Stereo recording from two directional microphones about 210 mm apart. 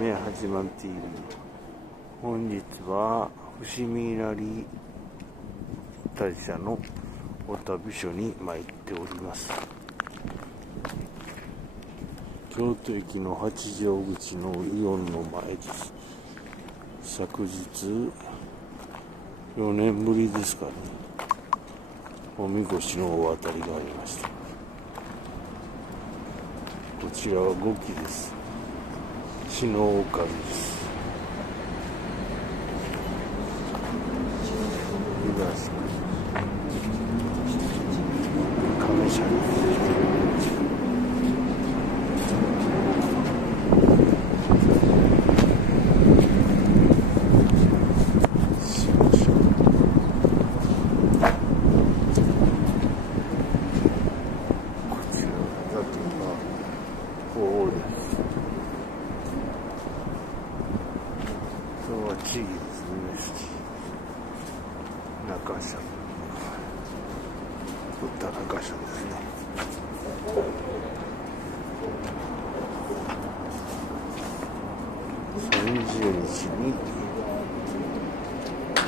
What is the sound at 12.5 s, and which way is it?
Speech, 25° right (ahead or behind).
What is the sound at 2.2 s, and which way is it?
Speech, 10° right (ahead or behind).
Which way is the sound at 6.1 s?
10° right (ahead or behind).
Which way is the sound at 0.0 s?
15° right (ahead or behind).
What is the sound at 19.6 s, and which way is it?
Speech, 30° right (ahead or behind).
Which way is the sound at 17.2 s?
25° right (ahead or behind).